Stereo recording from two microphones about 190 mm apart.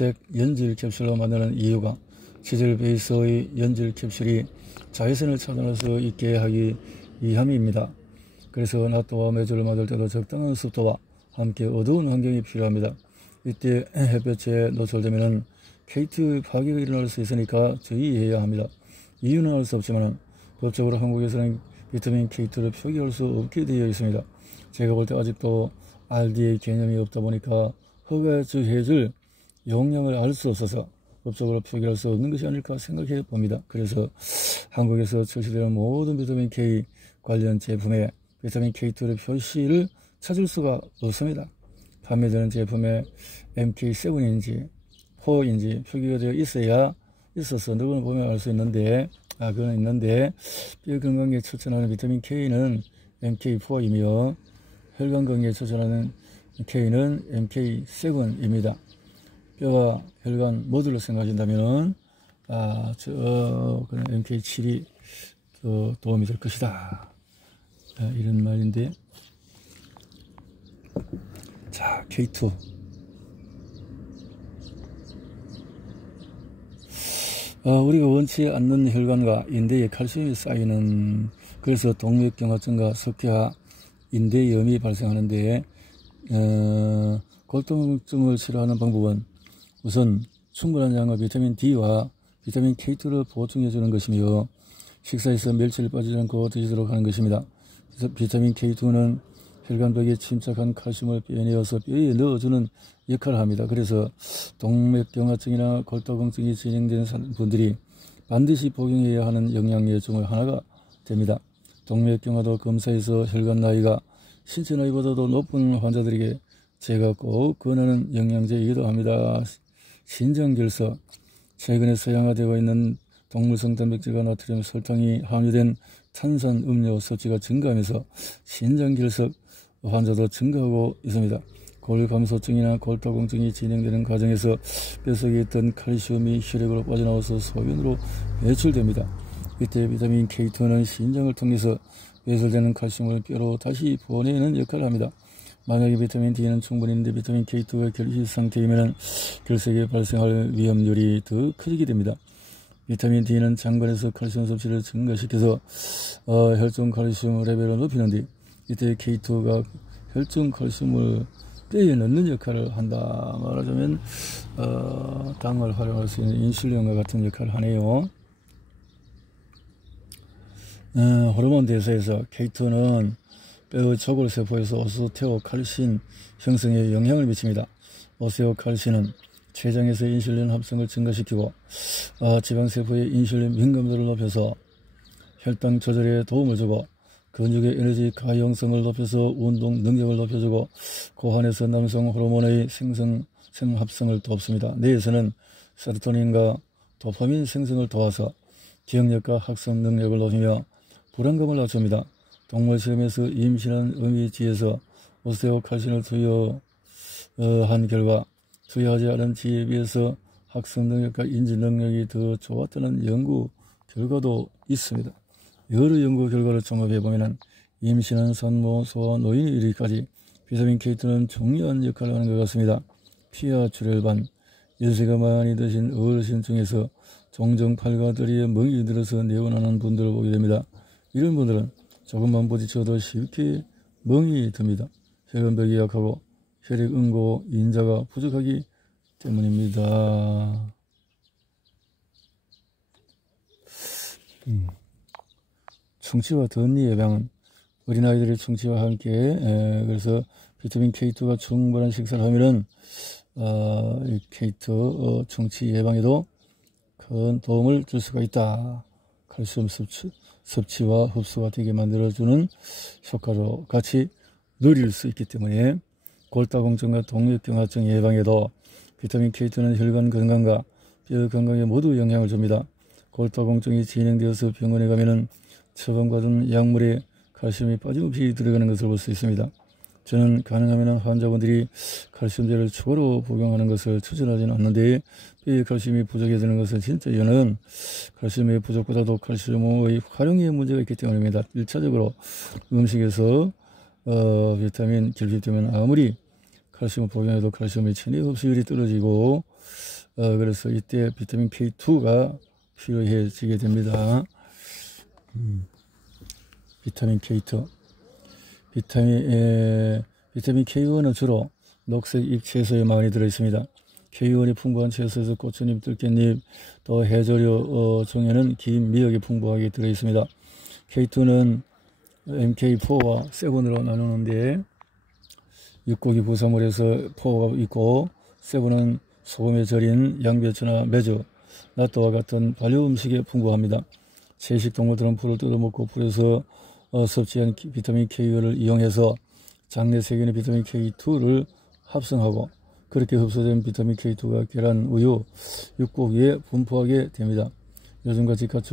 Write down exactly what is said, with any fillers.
연질 캡슐로 만드는 이유가 치질 베이스의 연질 캡슐이 자외선을 차단할 수 있게 하기 위함입니다. 그래서 낫또와 메주를 만들 때도 적당한 습도와 함께 어두운 환경이 필요합니다. 이때 햇볕에 노출되면 케이트 파괴가 일어날 수 있으니까 주의해야 합니다. 이유는 알 수 없지만 법적으로 한국에서는 비타민 케이트를 표기할 수 없게 되어 있습니다. 제가 볼 때 아직도 알디에이 개념이 없다 보니까 허가해줄 용량을 알 수 없어서 법적으로 표기할 수 없는 것이 아닐까 생각해 봅니다. 그래서 한국에서 출시되는 모든 비타민 K 관련 제품에 비타민 케이트의 표시를 찾을 수가 없습니다. 판매되는 제품에 엠케이 세븐인지 사인지 표기가 되어 있어야 있어서 누구는 보면 알 수 있는데 아 그건 있는데 뼈 건강에 추천하는 비타민 K는 엠케이 사이며 혈관 건강에 추천하는 K는 엠케이 세븐입니다. 뼈가 혈관 모듈로 생각하신다면 아 저 그런 엠케이 칠이 더 도움이 될 것이다. 아, 이런 말인데 자 케이 투 어, 우리가 원치 않는 혈관과 인대에 칼슘이 쌓이는 그래서 동맥경화증과 석회화, 인대염이 발생하는데 어, 골동증을 치료하는 방법은 우선 충분한 양의 비타민 D와 비타민 케이 투를 보충해 주는 것이며 식사에서 멸치를 빠지지 않고 드시도록 하는 것입니다. 그래서 비타민 케이 투는 혈관벽에 침착한 칼슘을 빼내어서 뼈에 넣어주는 역할을 합니다. 그래서 동맥경화증이나 골다공증이 진행되는 분들이 반드시 복용해야 하는 영양제 중 하나가 됩니다. 동맥경화도 검사에서 혈관 나이가 신체 나이보다도 높은 환자들에게 제가 꼭 권하는 영양제이기도 합니다. 신장결석, 최근에 서양화되고 있는 동물성 단백질과 나트륨, 설탕이 함유된 탄산 음료 섭취가 증가하면서 신장결석 환자도 증가하고 있습니다. 골감소증이나 골다공증이 진행되는 과정에서 뼛속에 있던 칼슘이 혈액으로 빠져나와서 소변으로 배출됩니다. 이때 비타민 케이 투는 신장을 통해서 배출되는 칼슘을 뼈로 다시 보내는 역할을 합니다. 만약에 비타민 D는 충분히 있는데 비타민 케이 투가 결핍 상태이면 결석에 발생할 위험률이 더 커지게 됩니다. 비타민 D는 장관에서 칼슘 섭취를 증가시켜서 어, 혈중 칼슘 레벨을 높이는 뒤 이때 케이 투가 혈중 칼슘을 뼈에 넣는 역할을 한다. 말하자면 어, 당을 활용할 수 있는 인슐린과 같은 역할을 하네요. 어, 호르몬 대사에서 케이 투는 뼈의 초골세포에서 오스테오칼신 형성에 영향을 미칩니다. 오스테오칼신은 췌장에서 인슐린 합성을 증가시키고 어, 지방세포의 인슐린 민감도를 높여서 혈당 조절에 도움을 주고 근육의 에너지 가용성을 높여서 운동 능력을 높여주고 고환에서 남성 호르몬의 생성, 생합성을 돕습니다. 뇌에서는 세로토닌과 도파민 생성을 도와서 기억력과 학습 능력을 높이며 불안감을 낮춥니다. 동물 실험에서 임신한 어미쥐에서 오스테오칼슘을 투여한 결과 투여하지 않은 쥐에 비해서 학습 능력과 인지 능력이 더 좋았다는 연구 결과도 있습니다. 여러 연구 결과를 종합해보면 임신한 산모, 소와 노인에 이르기까지 비타민 케이 투는 중요한 역할을 하는 것 같습니다. 피하 출혈반, 연세가 많이 드신 어르신 중에서 종종 팔과 다리에 멍이 들어서 내원하는 분들을 보게 됩니다. 이런 분들은 조금만 부딪혀도 쉽게 멍이 듭니다. 혈관벽이 약하고 혈액 응고 인자가 부족하기 때문입니다. 음. 충치와 덧니 예방은 어린아이들의 충치와 함께 에, 그래서 비타민 케이 투가 충분한 식사를 하면은 어, 이 케이 투 어, 충치 예방에도 큰 도움을 줄 수가 있다. 칼슘 섭취, 섭취와 흡수가 되게 만들어주는 효과로 같이 누릴 수 있기 때문에 골다공증과 동맥경화증 예방에도 비타민 케이 투는 혈관 건강과 뼈 건강에 모두 영향을 줍니다. 골다공증이 진행되어서 병원에 가면은 처방받은 약물에 칼슘이 빠짐없이 들어가는 것을 볼 수 있습니다. 저는 가능하면 환자분들이 칼슘제를 추가로 복용하는 것을 추천하지는 않는데 뼈에 칼슘이 부족해지는 것은 진짜 이유는 칼슘의 부족보다도 칼슘의 활용에 문제가 있기 때문입니다. 일 차적으로 음식에서 어, 비타민 결핍되면 아무리 칼슘을 복용해도 칼슘의 체내 흡수율이 떨어지고 어, 그래서 이때 비타민 케이 투가 필요해지게 됩니다. 음, 비타민 케이 투 비타민, 에, 비타민 케이 원은 주로 녹색 잎 채소에 많이 들어있습니다. 케이 원이 풍부한 채소에서 꽃잎, 들깻잎, 또 해조류 어, 중에는 긴 미역이 풍부하게 들어있습니다. 케이 투는 엠 케이 포와 세븐으로 나누는데 육고기 부산물에서 포가 있고 세븐은 소금에 절인 양배추나 메주, 낫또와 같은 발효 음식에 풍부합니다. 채식 동물들은 풀을 뜯어먹고 풀에서 어, 섭취한 비타민 케이 원을 이용해서 장내 세균의 비타민 케이 투를 합성하고 그렇게 흡수된 비타민 케이 투가 계란, 우유, 육고기에 분포하게 됩니다. 요즘같이 가축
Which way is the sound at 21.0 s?
45° right (ahead or behind).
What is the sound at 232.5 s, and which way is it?
Speech, 25° right (ahead or behind).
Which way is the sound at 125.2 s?
35° right (ahead or behind).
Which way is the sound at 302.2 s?
40° right (ahead or behind).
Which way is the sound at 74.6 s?
15° right (ahead or behind).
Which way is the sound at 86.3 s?
30° right (ahead or behind).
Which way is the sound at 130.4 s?
40° right (ahead or behind).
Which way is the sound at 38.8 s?
45° right (ahead or behind).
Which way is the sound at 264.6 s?
45° right (ahead or behind).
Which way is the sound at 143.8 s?
50° right (ahead or behind).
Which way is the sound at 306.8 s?
25° right (ahead or behind).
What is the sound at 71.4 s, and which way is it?
Speech, 50° right (ahead or behind).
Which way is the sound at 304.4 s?
45° right (ahead or behind).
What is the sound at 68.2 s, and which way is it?
Speech, 40° right (ahead or behind).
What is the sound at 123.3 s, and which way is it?
Speech, 35° right (ahead or behind).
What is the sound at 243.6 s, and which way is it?
Owl, 15° right (ahead or behind).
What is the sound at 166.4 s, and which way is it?
Speech, 65° right (ahead or behind).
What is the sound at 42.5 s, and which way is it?
Speech, 40° right (ahead or behind).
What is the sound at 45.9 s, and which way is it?
Speech, 40° right (ahead or behind).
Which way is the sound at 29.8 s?
35° right (ahead or behind).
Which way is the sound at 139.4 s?
50° right (ahead or behind).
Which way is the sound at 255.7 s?
30° right (ahead or behind).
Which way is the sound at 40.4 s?
40° right (ahead or behind).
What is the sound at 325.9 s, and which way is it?
Speech, 40° right (ahead or behind).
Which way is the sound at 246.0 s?
20° right (ahead or behind).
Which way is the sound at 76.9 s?
35° right (ahead or behind).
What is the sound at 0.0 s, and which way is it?
Speech, 45° right (ahead or behind).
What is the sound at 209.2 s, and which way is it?
Speech, 40° right (ahead or behind).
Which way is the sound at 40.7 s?
55° right (ahead or behind).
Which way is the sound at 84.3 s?
50° right (ahead or behind).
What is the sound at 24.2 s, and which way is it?
Speech, 40° right (ahead or behind).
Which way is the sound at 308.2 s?
25° right (ahead or behind).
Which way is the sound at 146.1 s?
30° right (ahead or behind).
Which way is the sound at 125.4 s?
50° right (ahead or behind).